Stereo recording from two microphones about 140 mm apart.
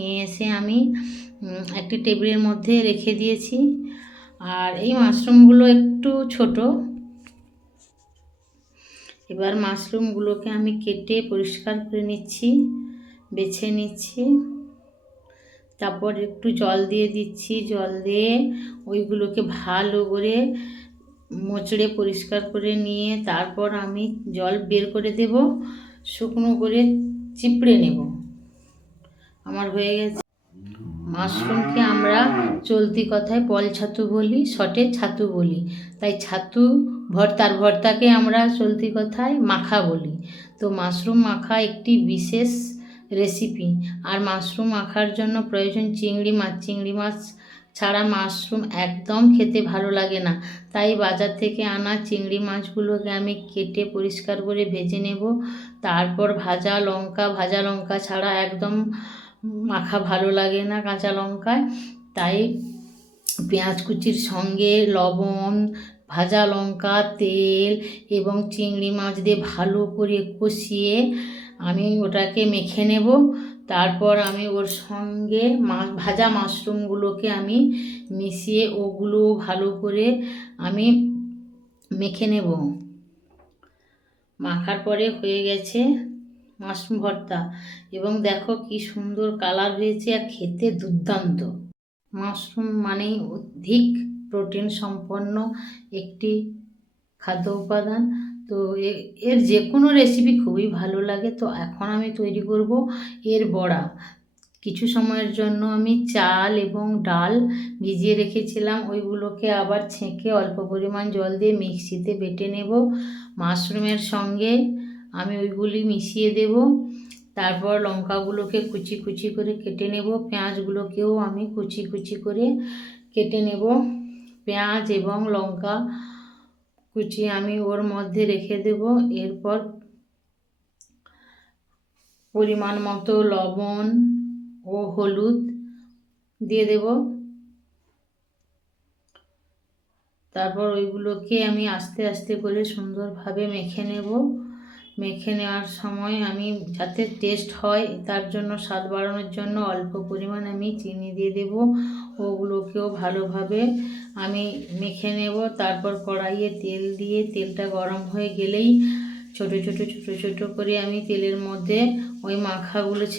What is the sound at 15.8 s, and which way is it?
Speech, 10° right (ahead or behind).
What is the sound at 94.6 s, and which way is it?
Speech, centre (ahead or behind).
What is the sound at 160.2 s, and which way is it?
Speech, 15° right (ahead or behind).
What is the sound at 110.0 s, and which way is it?
Speech, 15° right (ahead or behind).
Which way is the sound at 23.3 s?
10° right (ahead or behind).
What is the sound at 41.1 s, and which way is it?
A woman's voice, centre (ahead or behind).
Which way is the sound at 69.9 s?
10° right (ahead or behind).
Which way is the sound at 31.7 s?
Centre (ahead or behind).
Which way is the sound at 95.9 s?
15° right (ahead or behind).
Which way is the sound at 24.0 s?
15° right (ahead or behind).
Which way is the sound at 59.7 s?
10° right (ahead or behind).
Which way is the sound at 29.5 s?
10° right (ahead or behind).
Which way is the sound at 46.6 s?
5° right (ahead or behind).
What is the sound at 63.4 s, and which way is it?
Speech, 15° right (ahead or behind).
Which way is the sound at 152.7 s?
15° right (ahead or behind).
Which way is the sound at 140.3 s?
15° right (ahead or behind).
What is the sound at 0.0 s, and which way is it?
Speech, 10° right (ahead or behind).